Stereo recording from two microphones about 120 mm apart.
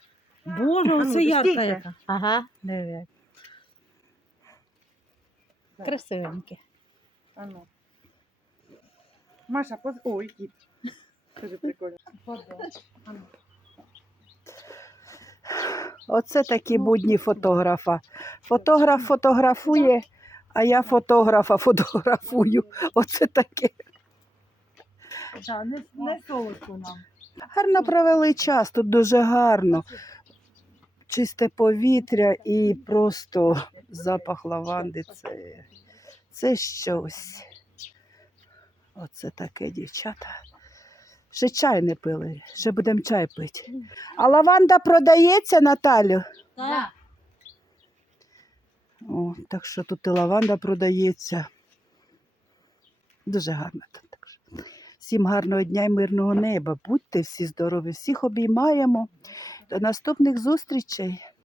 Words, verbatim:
Боже, оце ярка яка. Ага, диви. Красивеньке. А ну. Маша, поз... Ой, кіт. Дуже прикольно. Оце такі будні фотографа. Фотограф фотографує, а я фотографа фотографую. Оце таке. Так, не, не солодко нам. Гарно провели час, тут дуже гарно. Чисте повітря і просто запах лаванди. Це, це щось. Оце таке, дівчата. Ще чай не пили, ще будемо чай пити. А лаванда продається, Наталю? Так. О, так що тут і лаванда продається. Дуже гарно тут. Всім гарного дня і мирного неба. Будьте всі здорові, всіх обіймаємо. До наступних зустрічей.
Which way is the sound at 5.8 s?
50° left (ahead or behind).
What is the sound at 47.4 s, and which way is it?
Chirp, 90° left.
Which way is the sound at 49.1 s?
20° left (ahead or behind).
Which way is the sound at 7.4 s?
30° right (ahead or behind).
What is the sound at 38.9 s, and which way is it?
Speech, 25° left (ahead or behind).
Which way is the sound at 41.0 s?
25° left (ahead or behind).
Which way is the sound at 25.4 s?
40° left (ahead or behind).